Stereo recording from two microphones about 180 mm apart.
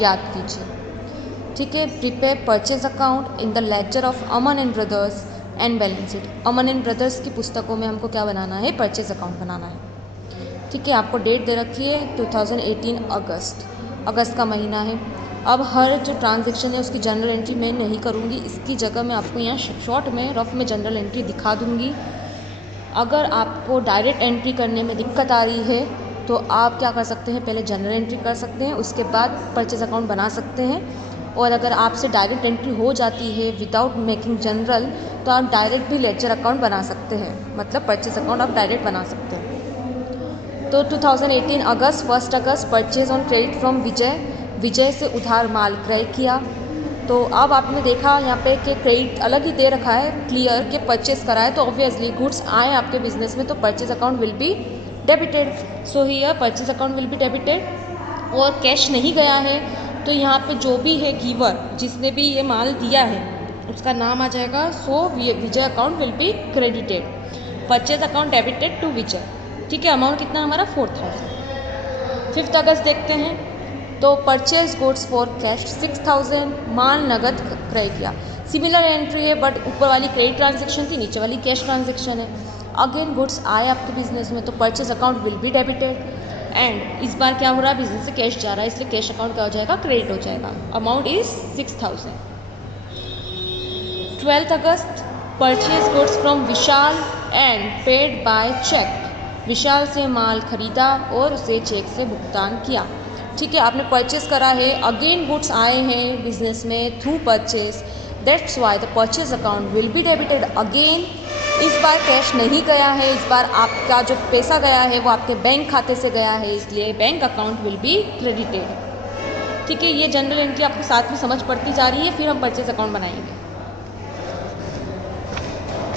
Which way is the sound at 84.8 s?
20° right (ahead or behind).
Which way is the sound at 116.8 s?
30° right (ahead or behind).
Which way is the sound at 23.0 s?
30° right (ahead or behind).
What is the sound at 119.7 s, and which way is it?
A woman's voice, 25° right (ahead or behind).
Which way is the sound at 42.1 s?
20° right (ahead or behind).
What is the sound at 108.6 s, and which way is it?
A woman's voice, 20° right (ahead or behind).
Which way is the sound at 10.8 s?
25° right (ahead or behind).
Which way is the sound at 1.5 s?
20° right (ahead or behind).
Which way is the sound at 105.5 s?
25° right (ahead or behind).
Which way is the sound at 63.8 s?
30° right (ahead or behind).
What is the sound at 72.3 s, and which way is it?
A woman's voice, 25° right (ahead or behind).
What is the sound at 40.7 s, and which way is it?
A woman's voice, 20° right (ahead or behind).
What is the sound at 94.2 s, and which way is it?
A woman's voice, 30° right (ahead or behind).